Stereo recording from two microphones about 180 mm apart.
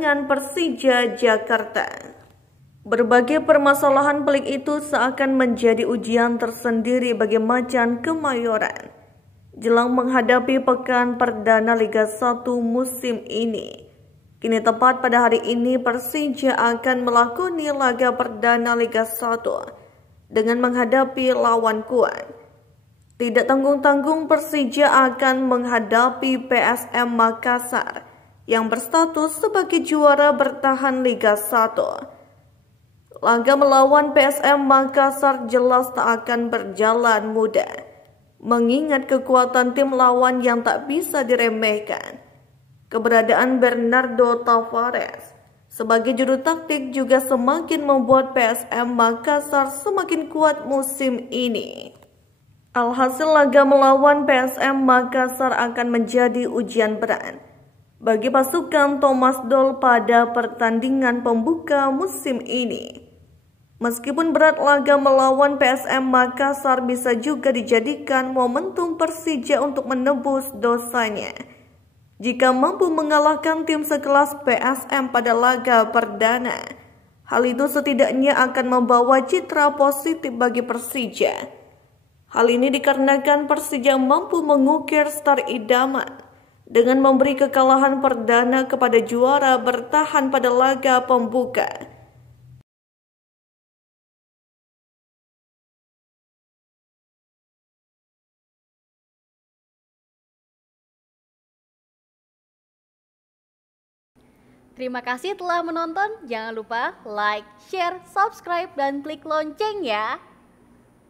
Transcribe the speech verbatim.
dengan Persija Jakarta. Berbagai permasalahan pelik itu seakan menjadi ujian tersendiri bagi Macan Kemayoran jelang menghadapi pekan perdana Liga satu musim ini. Kini tepat pada hari ini Persija akan melakoni laga perdana Liga satu dengan menghadapi lawan kuat. Tidak tanggung-tanggung Persija akan menghadapi P S M Makassar yang berstatus sebagai juara bertahan Liga satu. Laga melawan P S M Makassar jelas tak akan berjalan mudah, mengingat kekuatan tim lawan yang tak bisa diremehkan. Keberadaan Bernardo Tavares sebagai juru taktik juga semakin membuat P S M Makassar semakin kuat musim ini. Alhasil laga melawan P S M Makassar akan menjadi ujian berat bagi pasukan Thomas Doll pada pertandingan pembuka musim ini. Meskipun berat, laga melawan P S M Makassar bisa juga dijadikan momentum Persija untuk menebus dosanya jika mampu mengalahkan tim sekelas P S M pada laga perdana. Hal itu setidaknya akan membawa citra positif bagi Persija. Hal ini dikarenakan Persija mampu mengukir star idaman dengan memberi kekalahan perdana kepada juara bertahan pada laga pembuka. Terima kasih telah menonton. Jangan lupa like, share, subscribe, dan klik lonceng ya.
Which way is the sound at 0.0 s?
10° left (ahead or behind).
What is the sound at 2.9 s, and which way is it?
A woman's voice, centre (ahead or behind).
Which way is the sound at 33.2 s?
25° left (ahead or behind).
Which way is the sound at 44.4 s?
20° left (ahead or behind).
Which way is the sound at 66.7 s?
15° left (ahead or behind).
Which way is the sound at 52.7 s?
5° left (ahead or behind).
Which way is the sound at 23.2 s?
20° left (ahead or behind).